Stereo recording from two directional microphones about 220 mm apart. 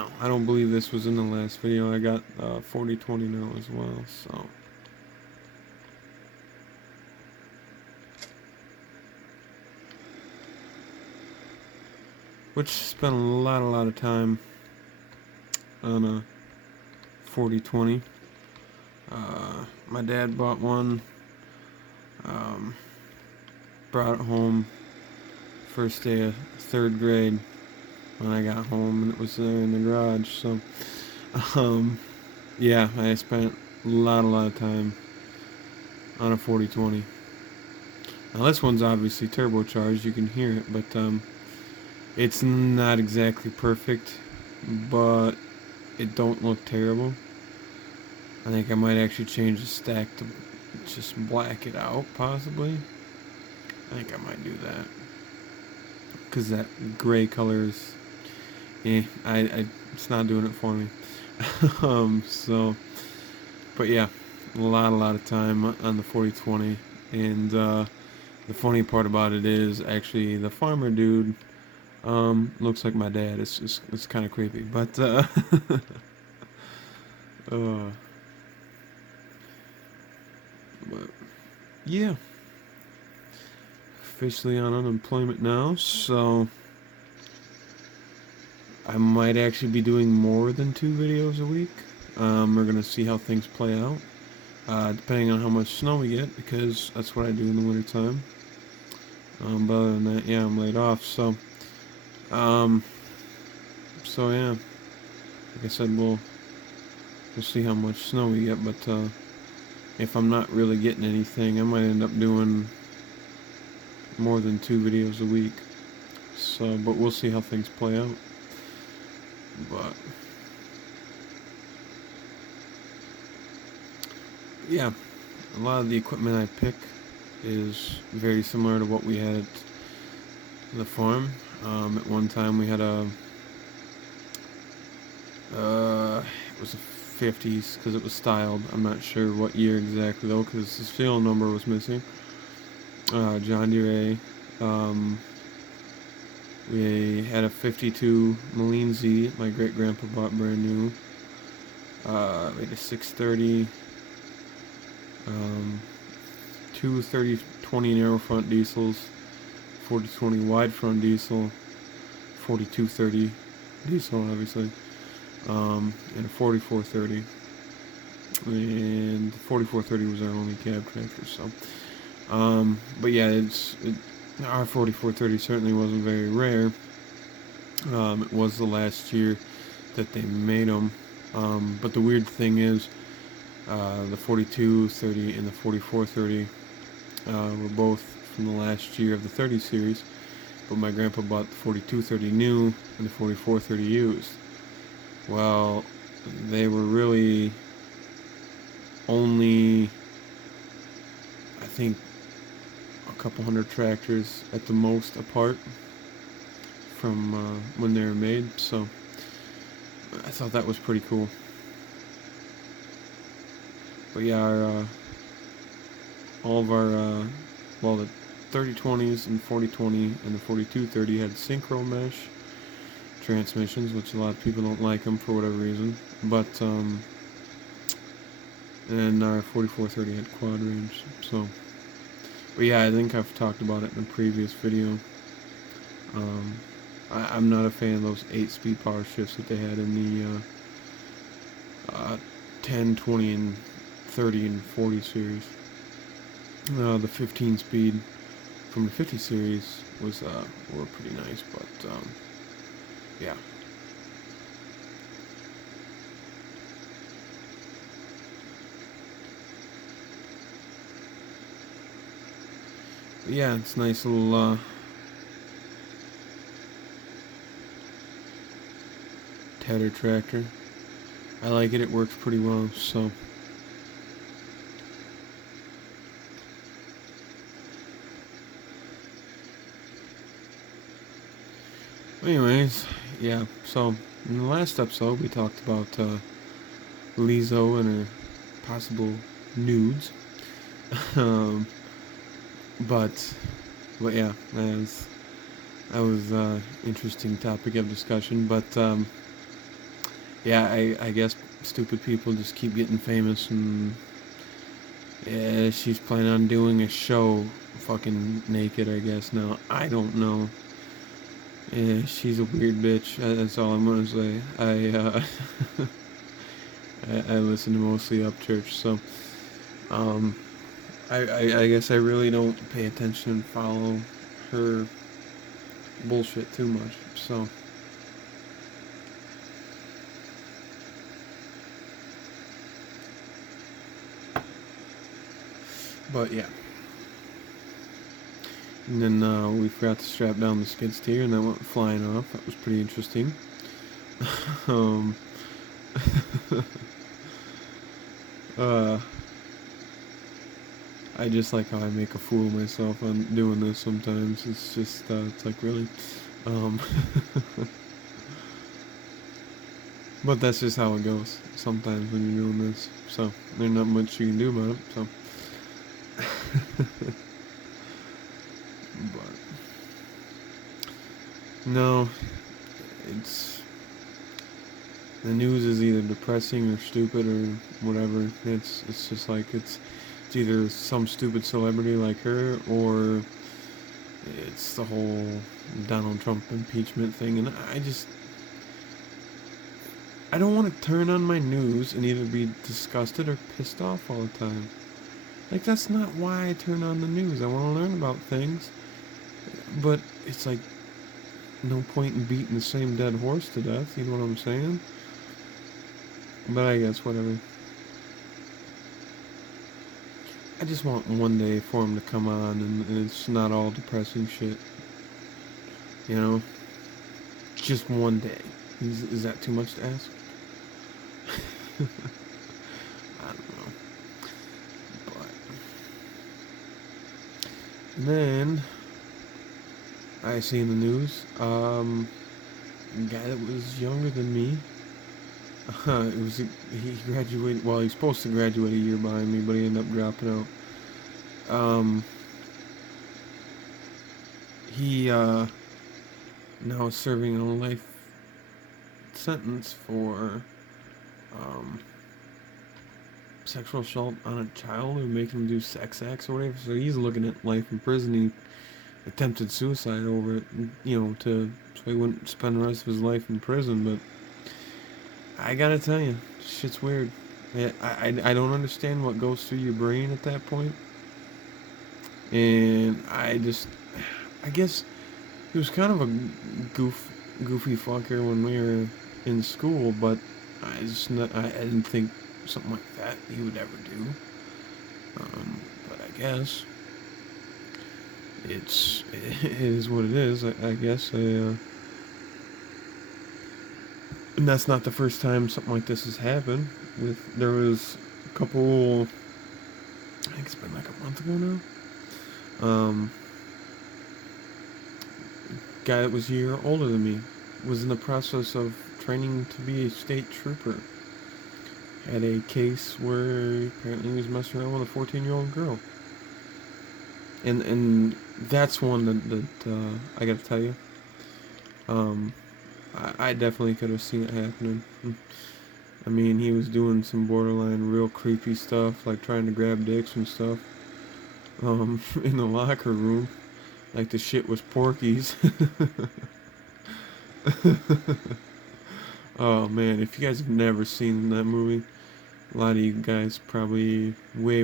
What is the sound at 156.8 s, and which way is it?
Speech, 35° right (ahead or behind).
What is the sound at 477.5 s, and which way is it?
Speech, 35° right (ahead or behind).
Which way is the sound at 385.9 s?
30° right (ahead or behind).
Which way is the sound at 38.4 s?
35° right (ahead or behind).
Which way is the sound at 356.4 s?
30° right (ahead or behind).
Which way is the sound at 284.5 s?
35° right (ahead or behind).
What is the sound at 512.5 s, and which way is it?
Speech, 25° right (ahead or behind).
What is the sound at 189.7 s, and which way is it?
Speech, 30° right (ahead or behind).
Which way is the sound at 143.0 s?
35° right (ahead or behind).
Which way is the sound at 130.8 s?
35° right (ahead or behind).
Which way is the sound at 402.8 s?
30° right (ahead or behind).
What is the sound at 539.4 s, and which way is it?
Speech, 30° right (ahead or behind).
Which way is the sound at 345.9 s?
35° right (ahead or behind).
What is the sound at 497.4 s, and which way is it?
Speech, 25° right (ahead or behind).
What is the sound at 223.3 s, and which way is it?
Speech, 35° right (ahead or behind).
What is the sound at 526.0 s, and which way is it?
Speech, 30° right (ahead or behind).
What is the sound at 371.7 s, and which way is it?
Speech, 30° right (ahead or behind).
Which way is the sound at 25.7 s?
40° right (ahead or behind).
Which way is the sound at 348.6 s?
25° right (ahead or behind).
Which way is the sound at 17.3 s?
50° right (ahead or behind).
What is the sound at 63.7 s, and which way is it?
Speech, 35° right (ahead or behind).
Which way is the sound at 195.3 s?
35° right (ahead or behind).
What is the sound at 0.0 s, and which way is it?
Speech, 35° right (ahead or behind).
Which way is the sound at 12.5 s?
35° right (ahead or behind).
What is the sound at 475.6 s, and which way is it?
Speech, 25° right (ahead or behind).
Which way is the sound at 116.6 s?
35° right (ahead or behind).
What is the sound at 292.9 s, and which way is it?
Speech, 35° right (ahead or behind).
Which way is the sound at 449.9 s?
40° right (ahead or behind).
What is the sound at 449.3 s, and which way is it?
Speech, 30° right (ahead or behind).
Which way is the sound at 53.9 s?
35° right (ahead or behind).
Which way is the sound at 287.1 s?
35° right (ahead or behind).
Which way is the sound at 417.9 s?
30° right (ahead or behind).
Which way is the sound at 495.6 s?
25° right (ahead or behind).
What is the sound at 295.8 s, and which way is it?
Speech, 35° right (ahead or behind).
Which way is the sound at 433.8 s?
30° right (ahead or behind).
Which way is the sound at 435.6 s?
30° right (ahead or behind).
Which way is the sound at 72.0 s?
30° right (ahead or behind).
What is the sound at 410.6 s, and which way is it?
Speech, 35° right (ahead or behind).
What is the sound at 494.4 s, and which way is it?
Speech, 30° right (ahead or behind).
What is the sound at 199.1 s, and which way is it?
Speech, 35° right (ahead or behind).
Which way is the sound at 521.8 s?
35° right (ahead or behind).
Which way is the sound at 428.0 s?
25° right (ahead or behind).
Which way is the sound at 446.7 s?
35° right (ahead or behind).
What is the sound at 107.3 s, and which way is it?
Speech, 30° right (ahead or behind).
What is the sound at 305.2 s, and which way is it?
Speech, 30° right (ahead or behind).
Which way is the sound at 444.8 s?
30° right (ahead or behind).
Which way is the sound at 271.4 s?
35° right (ahead or behind).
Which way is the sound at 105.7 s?
35° right (ahead or behind).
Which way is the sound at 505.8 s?
25° right (ahead or behind).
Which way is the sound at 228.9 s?
35° right (ahead or behind).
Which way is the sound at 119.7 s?
35° right (ahead or behind).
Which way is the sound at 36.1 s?
35° right (ahead or behind).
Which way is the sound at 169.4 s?
40° right (ahead or behind).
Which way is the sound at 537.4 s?
25° right (ahead or behind).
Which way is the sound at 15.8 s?
40° right (ahead or behind).